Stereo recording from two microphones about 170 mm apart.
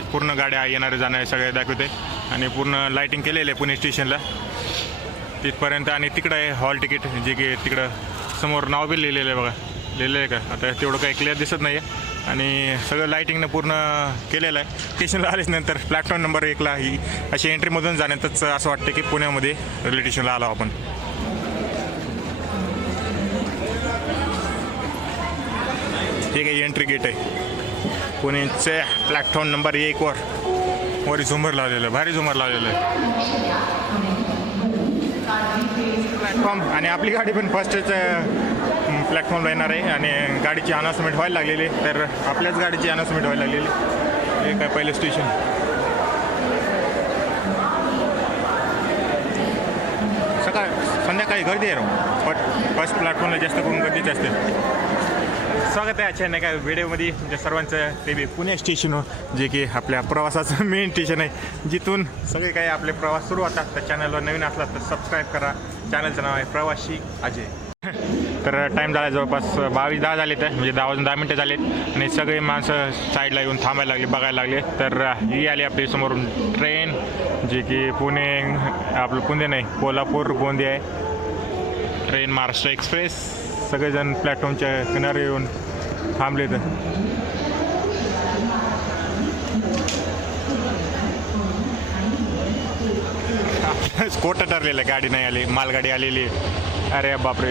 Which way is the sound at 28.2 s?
5° left (ahead or behind).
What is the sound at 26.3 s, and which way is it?
Speech, 20° right (ahead or behind).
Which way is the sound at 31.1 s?
15° right (ahead or behind).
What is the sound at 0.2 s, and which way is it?
Speech, 15° right (ahead or behind).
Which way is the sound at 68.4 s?
5° right (ahead or behind).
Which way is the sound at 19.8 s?
15° right (ahead or behind).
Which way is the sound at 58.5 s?
40° left (ahead or behind).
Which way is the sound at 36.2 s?
5° right (ahead or behind).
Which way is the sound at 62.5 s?
5° left (ahead or behind).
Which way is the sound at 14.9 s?
15° right (ahead or behind).